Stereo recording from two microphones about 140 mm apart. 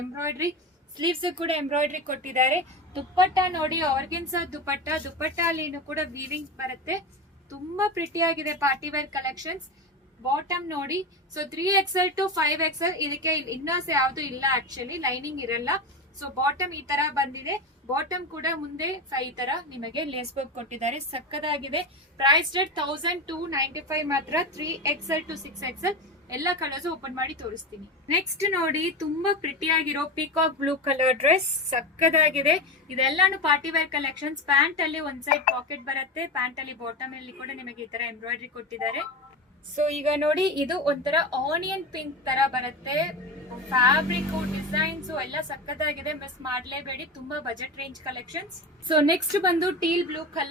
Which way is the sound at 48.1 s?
30° right (ahead or behind).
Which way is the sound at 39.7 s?
50° right (ahead or behind).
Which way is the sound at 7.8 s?
20° right (ahead or behind).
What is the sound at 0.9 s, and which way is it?
Speech, 35° right (ahead or behind).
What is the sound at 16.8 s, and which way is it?
A woman's voice, 25° right (ahead or behind).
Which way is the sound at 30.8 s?
50° right (ahead or behind).